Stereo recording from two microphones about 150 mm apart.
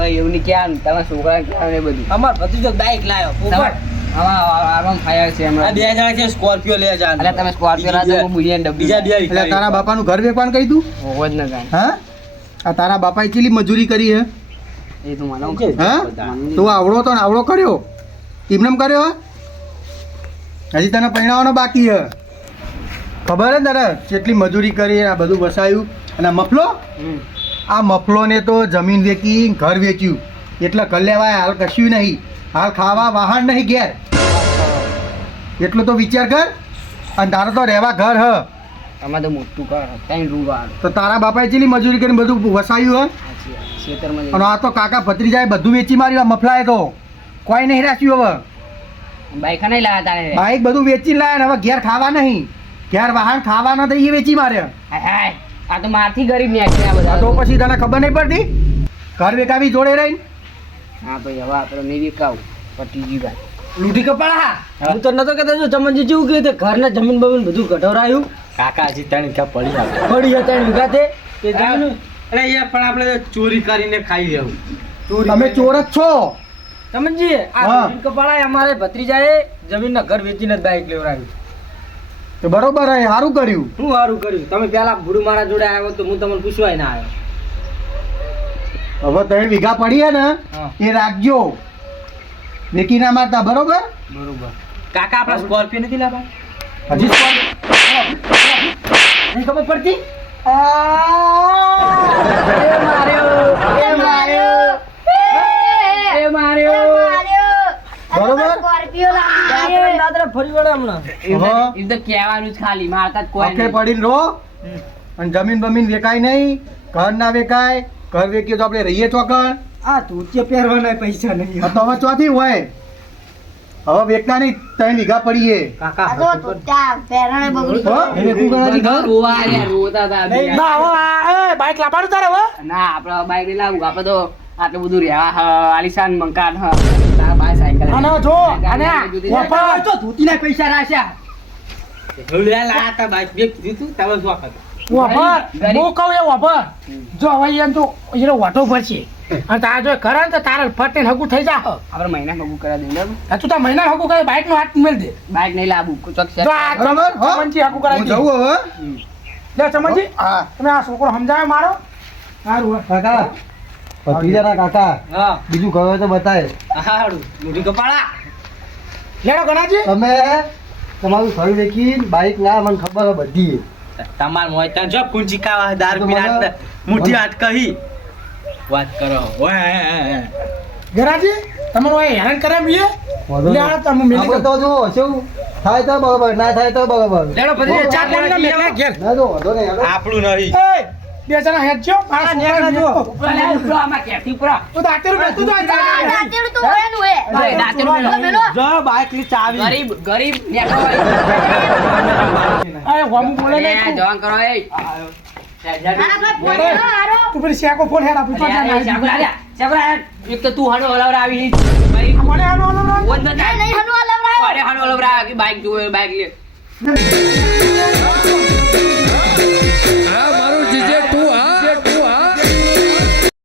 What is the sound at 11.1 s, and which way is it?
Speech, 10° right (ahead or behind).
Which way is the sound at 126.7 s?
Centre (ahead or behind).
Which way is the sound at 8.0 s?
25° right (ahead or behind).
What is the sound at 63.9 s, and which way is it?
A man's voice, 55° right (ahead or behind).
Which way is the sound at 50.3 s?
20° right (ahead or behind).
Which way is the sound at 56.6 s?
Centre (ahead or behind).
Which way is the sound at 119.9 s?
15° right (ahead or behind).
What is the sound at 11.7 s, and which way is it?
A man's voice, 20° left (ahead or behind).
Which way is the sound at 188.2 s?
75° right (ahead or behind).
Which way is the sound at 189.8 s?
45° right (ahead or behind).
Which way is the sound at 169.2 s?
55° right (ahead or behind).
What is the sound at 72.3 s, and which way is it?
Speech, 80° right.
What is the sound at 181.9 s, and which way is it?
A man's voice, 45° right (ahead or behind).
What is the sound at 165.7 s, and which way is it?
Speech, 25° left (ahead or behind).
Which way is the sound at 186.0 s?
10° right (ahead or behind).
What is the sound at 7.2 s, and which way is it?
A man's voice, 10° left (ahead or behind).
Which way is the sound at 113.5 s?
15° left (ahead or behind).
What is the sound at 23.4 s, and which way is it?
A man's voice, 10° left (ahead or behind).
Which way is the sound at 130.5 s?
10° right (ahead or behind).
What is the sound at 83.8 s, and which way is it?
Speech, 20° right (ahead or behind).